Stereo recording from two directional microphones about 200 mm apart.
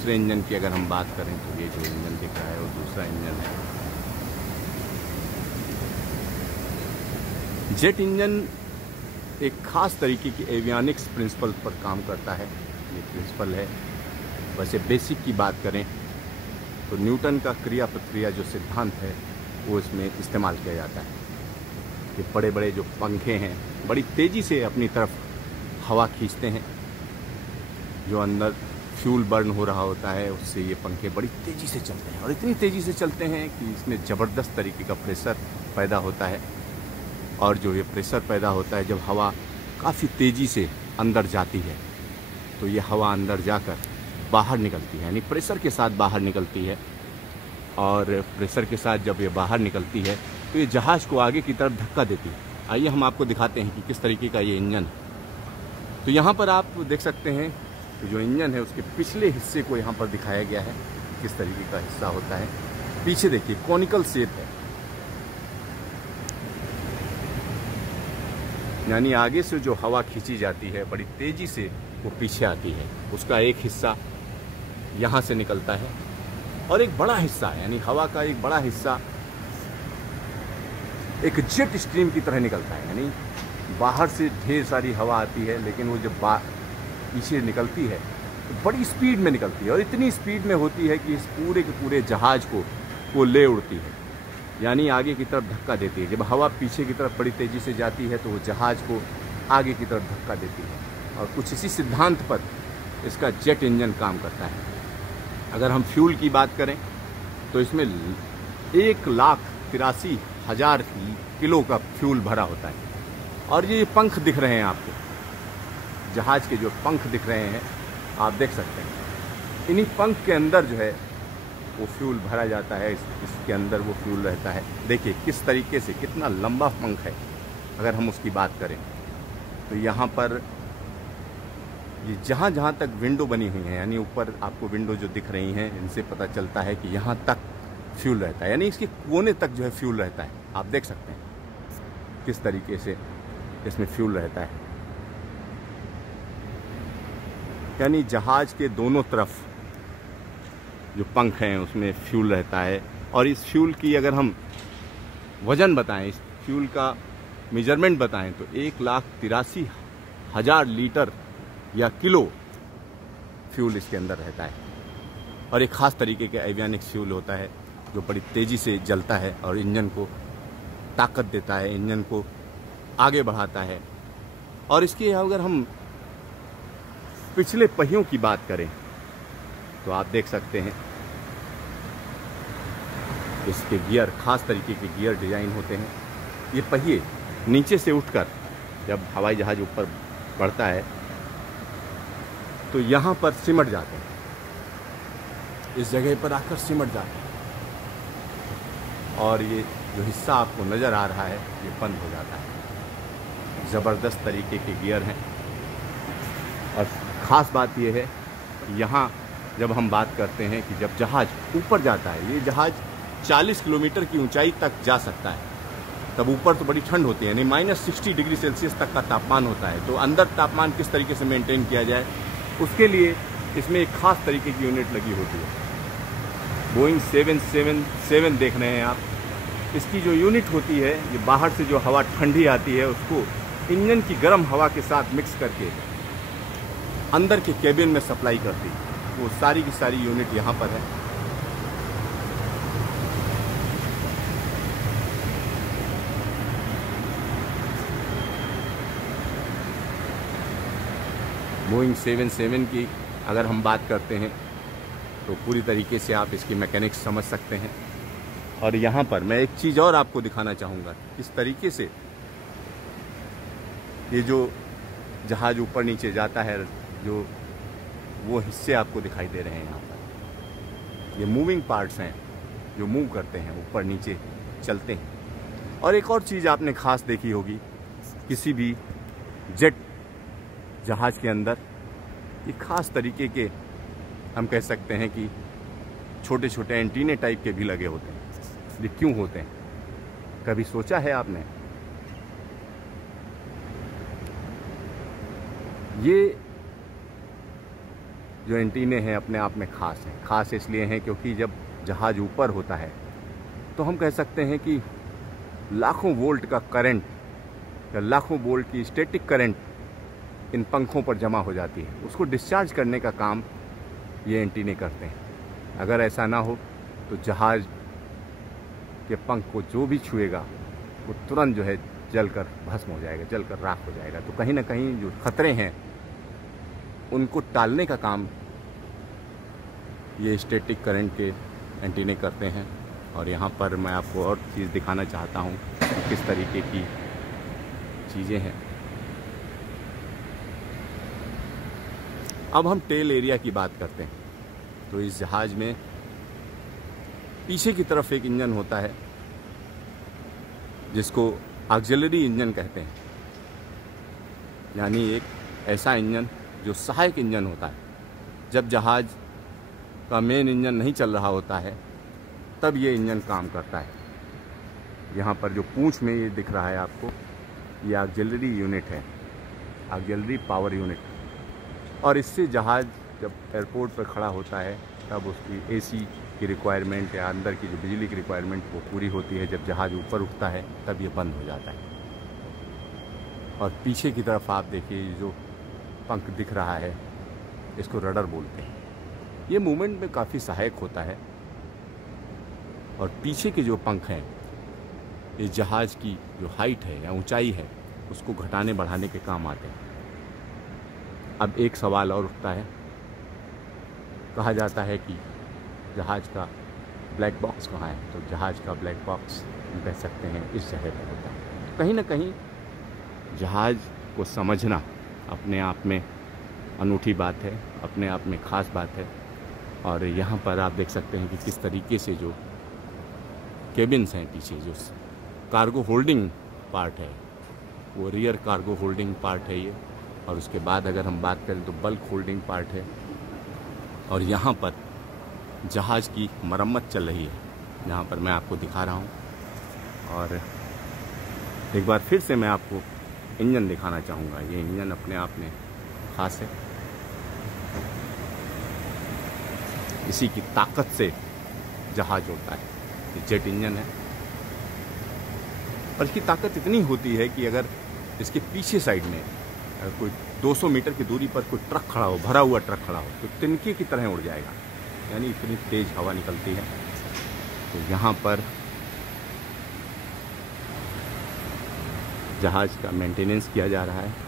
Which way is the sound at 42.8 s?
10° right (ahead or behind).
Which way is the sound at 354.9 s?
25° right (ahead or behind).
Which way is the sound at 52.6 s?
30° right (ahead or behind).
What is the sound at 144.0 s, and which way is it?
Speech, 10° right (ahead or behind).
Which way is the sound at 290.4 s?
5° right (ahead or behind).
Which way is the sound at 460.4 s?
15° right (ahead or behind).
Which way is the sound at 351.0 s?
25° right (ahead or behind).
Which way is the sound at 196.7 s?
20° right (ahead or behind).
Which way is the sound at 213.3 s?
25° right (ahead or behind).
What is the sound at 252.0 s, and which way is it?
Speech, centre (ahead or behind).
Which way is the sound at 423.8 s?
30° right (ahead or behind).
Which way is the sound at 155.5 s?
5° right (ahead or behind).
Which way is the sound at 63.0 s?
15° right (ahead or behind).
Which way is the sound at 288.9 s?
5° right (ahead or behind).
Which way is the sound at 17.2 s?
10° right (ahead or behind).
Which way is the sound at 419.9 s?
10° right (ahead or behind).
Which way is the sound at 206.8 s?
Centre (ahead or behind).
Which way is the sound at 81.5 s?
10° right (ahead or behind).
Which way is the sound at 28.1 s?
15° right (ahead or behind).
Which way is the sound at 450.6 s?
15° right (ahead or behind).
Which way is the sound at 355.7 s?
25° right (ahead or behind).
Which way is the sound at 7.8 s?
20° right (ahead or behind).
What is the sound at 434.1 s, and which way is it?
Speech, 25° right (ahead or behind).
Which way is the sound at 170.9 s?
25° right (ahead or behind).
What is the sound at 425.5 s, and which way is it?
A man's voice, 30° right (ahead or behind).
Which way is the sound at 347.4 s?
25° right (ahead or behind).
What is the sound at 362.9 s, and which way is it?
Speech, 20° right (ahead or behind).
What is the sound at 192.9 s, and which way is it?
Speech, 5° right (ahead or behind).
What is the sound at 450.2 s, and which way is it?
Speech, 15° right (ahead or behind).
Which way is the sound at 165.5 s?
25° right (ahead or behind).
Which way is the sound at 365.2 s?
10° right (ahead or behind).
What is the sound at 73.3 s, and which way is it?
Speech, 30° right (ahead or behind).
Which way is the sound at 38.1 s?
10° right (ahead or behind).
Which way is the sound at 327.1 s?
15° right (ahead or behind).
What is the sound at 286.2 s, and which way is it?
Speech, 10° right (ahead or behind).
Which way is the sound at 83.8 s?
5° right (ahead or behind).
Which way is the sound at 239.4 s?
20° right (ahead or behind).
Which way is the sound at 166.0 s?
20° right (ahead or behind).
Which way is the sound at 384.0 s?
15° right (ahead or behind).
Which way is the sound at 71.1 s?
10° right (ahead or behind).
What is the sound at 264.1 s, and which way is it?
Speech, 15° right (ahead or behind).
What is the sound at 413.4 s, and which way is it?
Speech, 10° right (ahead or behind).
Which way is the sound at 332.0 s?
20° right (ahead or behind).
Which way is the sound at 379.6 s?
15° right (ahead or behind).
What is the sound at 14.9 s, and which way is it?
Speech, 15° right (ahead or behind).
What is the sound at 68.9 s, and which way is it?
Speech, 15° right (ahead or behind).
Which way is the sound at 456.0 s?
15° right (ahead or behind).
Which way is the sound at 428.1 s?
30° right (ahead or behind).